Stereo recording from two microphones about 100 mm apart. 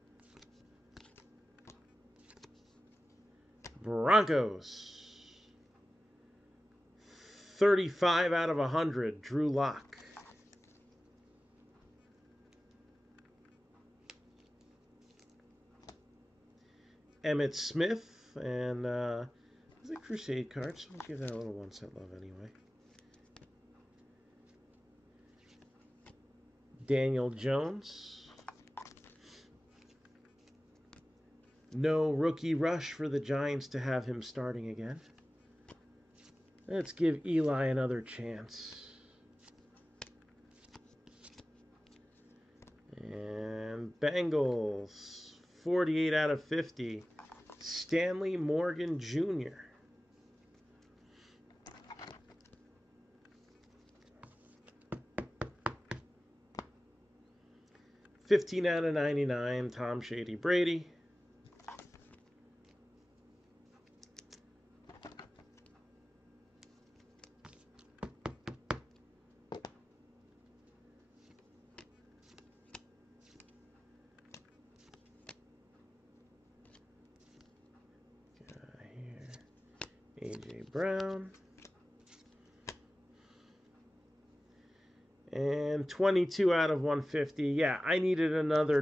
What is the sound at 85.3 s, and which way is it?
Speech, centre (ahead or behind).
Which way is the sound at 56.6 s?
35° left (ahead or behind).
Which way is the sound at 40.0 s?
5° left (ahead or behind).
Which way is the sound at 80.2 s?
10° right (ahead or behind).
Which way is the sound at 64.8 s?
45° left (ahead or behind).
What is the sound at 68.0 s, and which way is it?
Knock, 10° right (ahead or behind).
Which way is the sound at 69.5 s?
45° left (ahead or behind).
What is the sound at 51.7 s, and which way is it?
Biting, 45° left (ahead or behind).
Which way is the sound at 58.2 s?
Centre (ahead or behind).